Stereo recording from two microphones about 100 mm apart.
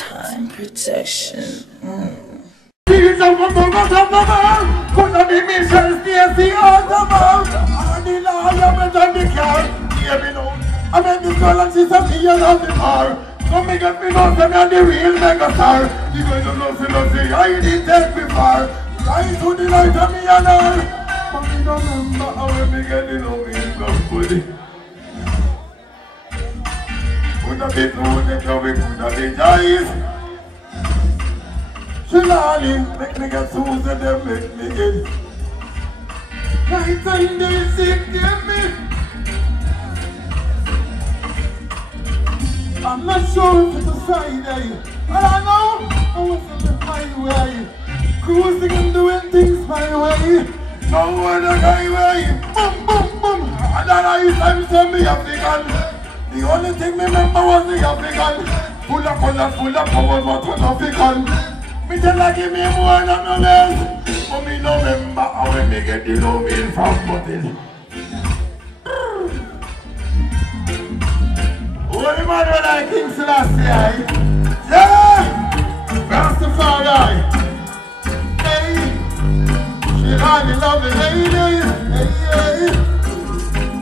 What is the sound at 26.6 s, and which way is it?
Music, 5° right (ahead or behind).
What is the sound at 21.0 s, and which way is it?
Music, 5° right (ahead or behind).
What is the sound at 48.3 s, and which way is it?
Music, 5° right (ahead or behind).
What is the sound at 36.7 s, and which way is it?
Music, 15° right (ahead or behind).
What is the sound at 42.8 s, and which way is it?
Music, centre (ahead or behind).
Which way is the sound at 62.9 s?
Centre (ahead or behind).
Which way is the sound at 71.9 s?
5° right (ahead or behind).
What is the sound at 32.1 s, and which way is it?
A man's voice, 5° right (ahead or behind).